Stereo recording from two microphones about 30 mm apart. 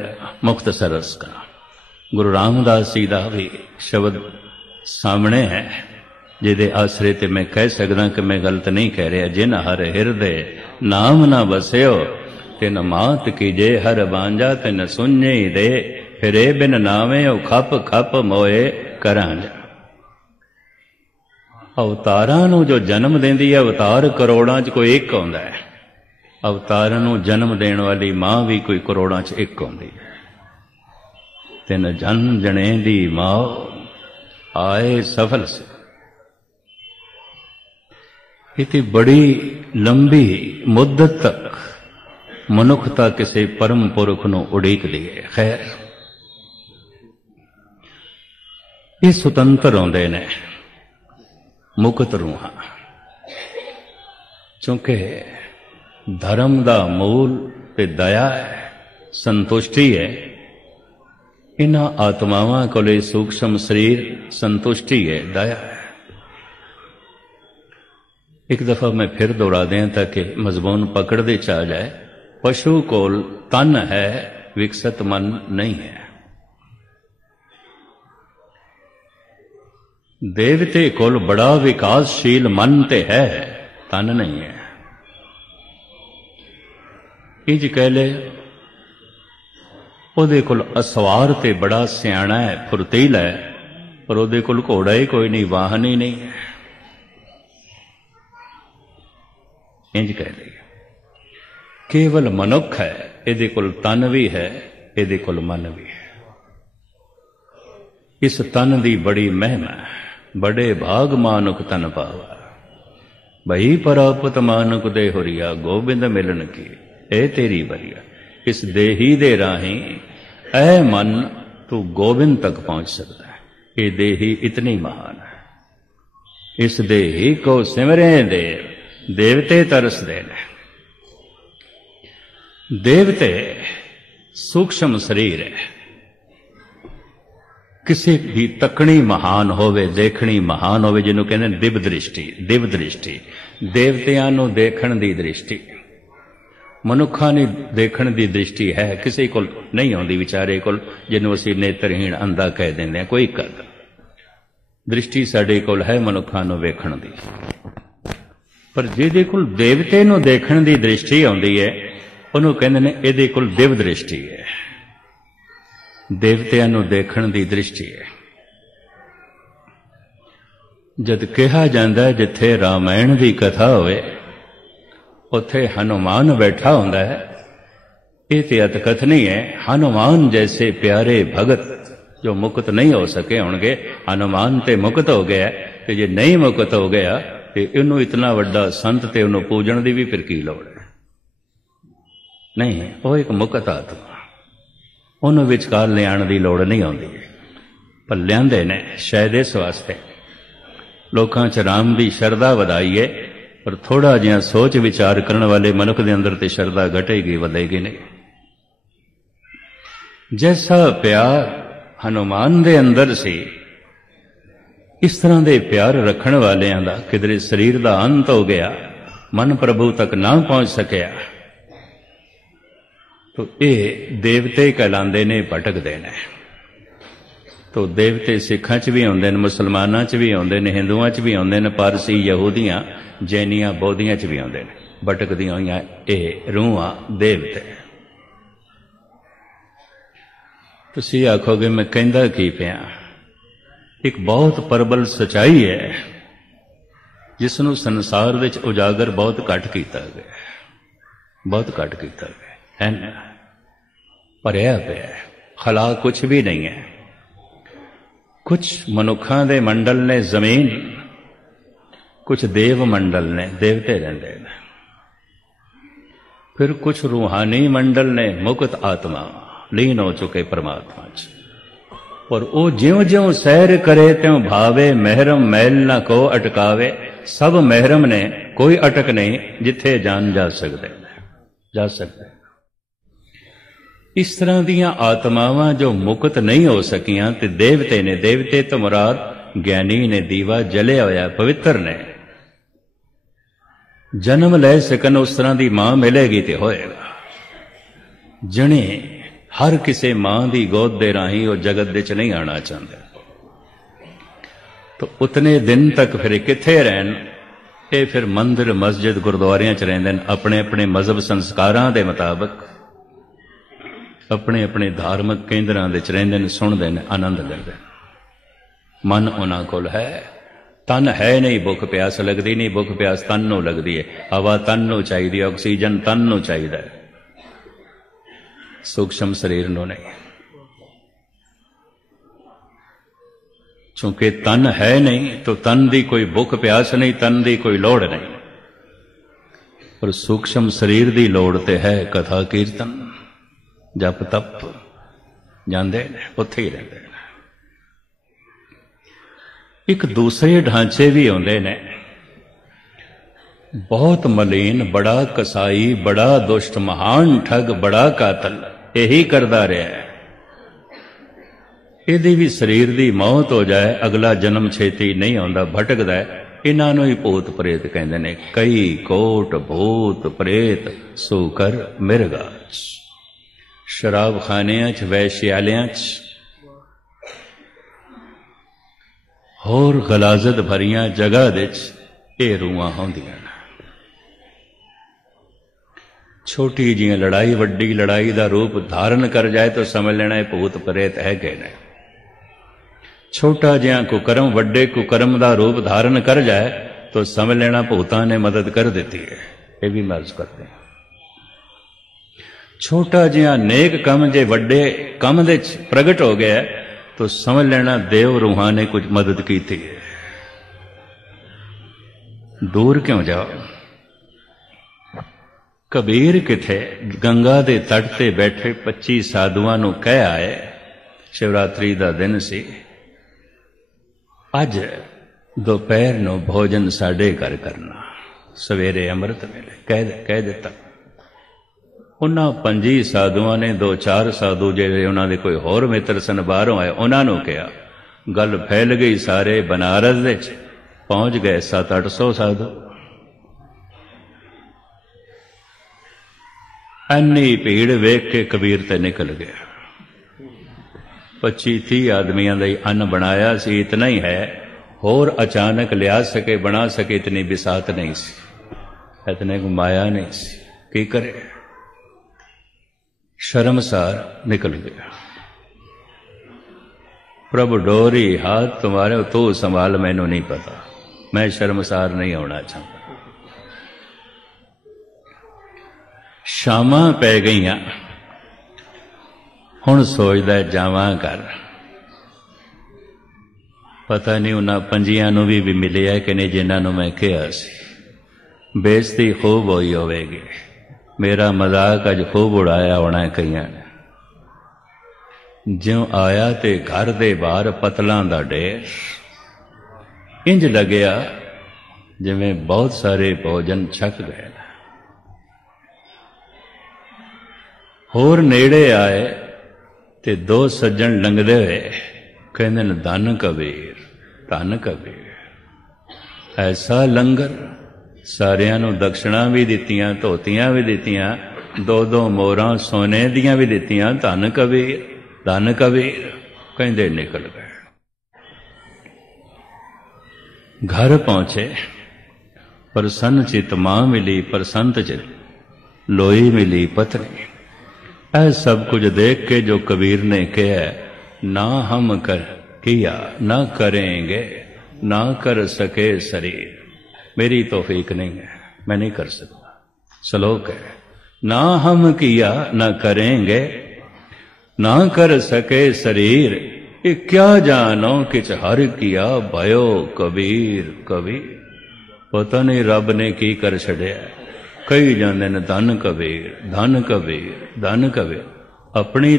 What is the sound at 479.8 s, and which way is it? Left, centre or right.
A man's voice, right.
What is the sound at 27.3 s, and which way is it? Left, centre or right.
Speech, right.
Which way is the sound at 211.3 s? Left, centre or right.
Centre.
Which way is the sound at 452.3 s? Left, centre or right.
Centre.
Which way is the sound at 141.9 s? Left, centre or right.
Right.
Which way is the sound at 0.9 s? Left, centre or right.
Right.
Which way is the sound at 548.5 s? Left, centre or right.
Right.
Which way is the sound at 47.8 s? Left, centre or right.
Right.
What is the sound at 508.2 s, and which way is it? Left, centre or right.
A man's voice, centre.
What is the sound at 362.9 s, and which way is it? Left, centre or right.
A man's voice, centre.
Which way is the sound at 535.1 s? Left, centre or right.
Right.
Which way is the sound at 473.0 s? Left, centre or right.
Right.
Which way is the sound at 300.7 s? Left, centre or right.
Right.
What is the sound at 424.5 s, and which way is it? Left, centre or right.
A man's voice, right.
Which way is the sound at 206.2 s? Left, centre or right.
Right.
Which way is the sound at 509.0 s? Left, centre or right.
Right.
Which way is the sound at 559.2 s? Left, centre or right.
Centre.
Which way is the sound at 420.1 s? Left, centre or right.
Centre.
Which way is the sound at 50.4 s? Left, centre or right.
Right.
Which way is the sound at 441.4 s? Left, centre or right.
Centre.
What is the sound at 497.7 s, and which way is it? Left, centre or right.
A man's voice, right.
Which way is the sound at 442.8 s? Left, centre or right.
Right.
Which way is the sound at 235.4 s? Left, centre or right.
Right.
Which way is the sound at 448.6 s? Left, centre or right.
Right.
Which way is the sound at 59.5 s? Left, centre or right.
Right.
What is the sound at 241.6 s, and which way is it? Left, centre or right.
A man's voice, right.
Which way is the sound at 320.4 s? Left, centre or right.
Right.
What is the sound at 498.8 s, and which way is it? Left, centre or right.
A man's voice, right.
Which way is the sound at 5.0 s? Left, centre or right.
Right.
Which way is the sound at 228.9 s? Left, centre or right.
Right.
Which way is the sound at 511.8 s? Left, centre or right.
Right.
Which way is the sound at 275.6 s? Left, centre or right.
Centre.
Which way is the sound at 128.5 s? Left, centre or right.
Right.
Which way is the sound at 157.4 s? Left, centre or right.
Right.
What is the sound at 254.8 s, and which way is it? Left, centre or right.
Speech, centre.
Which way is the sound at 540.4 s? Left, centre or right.
Centre.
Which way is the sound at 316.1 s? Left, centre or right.
Centre.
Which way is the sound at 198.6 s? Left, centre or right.
Right.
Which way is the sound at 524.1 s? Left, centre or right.
Centre.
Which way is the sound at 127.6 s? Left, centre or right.
Right.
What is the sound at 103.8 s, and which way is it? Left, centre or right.
A man's voice, right.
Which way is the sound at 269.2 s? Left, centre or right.
Right.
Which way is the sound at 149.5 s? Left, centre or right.
Right.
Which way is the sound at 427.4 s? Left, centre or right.
Right.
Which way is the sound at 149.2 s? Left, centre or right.
Centre.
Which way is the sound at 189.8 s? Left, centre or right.
Right.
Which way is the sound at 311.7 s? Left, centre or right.
Centre.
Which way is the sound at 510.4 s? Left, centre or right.
Centre.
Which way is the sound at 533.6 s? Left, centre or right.
Right.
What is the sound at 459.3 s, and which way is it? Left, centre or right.
A man's voice, centre.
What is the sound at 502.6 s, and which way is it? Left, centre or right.
A man's voice, centre.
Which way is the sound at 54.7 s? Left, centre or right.
Right.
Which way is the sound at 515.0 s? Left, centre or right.
Right.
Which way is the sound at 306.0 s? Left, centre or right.
Centre.